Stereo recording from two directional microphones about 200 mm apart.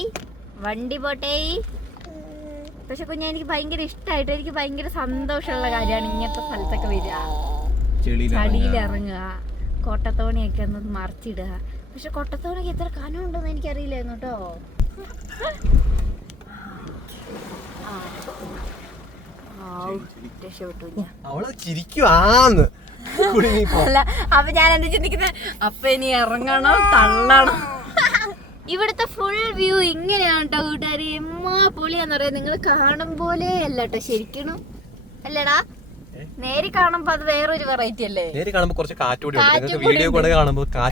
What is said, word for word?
വണ്ടി പോട്ടെ. പക്ഷെ കുഞ്ഞ എനിക്ക് ഭയങ്കര ഇഷ്ടമായിട്ട്, എനിക്ക് ഭയങ്കര സന്തോഷമുള്ള കാര്യമാണ് ഇങ്ങനത്തെ സ്ഥലത്തൊക്കെ വരിക, ചളിയിൽ ഇറങ്ങുക, കൊട്ടത്തോണിയൊക്കെ ഒന്ന് മറിച്ചിടുക. പക്ഷെ കൊട്ടത്തോണിക്ക് എത്ര കനമുണ്ടെന്ന് എനിക്കറിയില്ലായിരുന്നു കേട്ടോ. അല്ല അപ്പൊ ഞാൻ എന്താ ചിന്തിക്കുന്നത്, അപ്പൊ ഇനി ഇറങ്ങണം തള്ളണം. ഇവിടുത്തെ ഫുൾ വ്യൂ ഇങ്ങനെയാണ് കേട്ടോ കൂട്ടുകാരി. എമ്മാ പൊളിയാന്ന് പറയാ, നിങ്ങൾ കാണും പോലെ അല്ല കേട്ടോ ശരിക്കും. അല്ലടാ നേരി കാണുമ്പോ അത് വേറൊരു വെറൈറ്റി അല്ലേ. നേരി കാണുമ്പോ കുറച്ച് കാറ്റ്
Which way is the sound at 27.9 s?
Centre (ahead or behind).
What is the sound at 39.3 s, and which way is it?
Speech, 20° right (ahead or behind).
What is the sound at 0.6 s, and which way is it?
A woman's voice, 5° right (ahead or behind).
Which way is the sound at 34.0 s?
15° right (ahead or behind).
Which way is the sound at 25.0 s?
55° right (ahead or behind).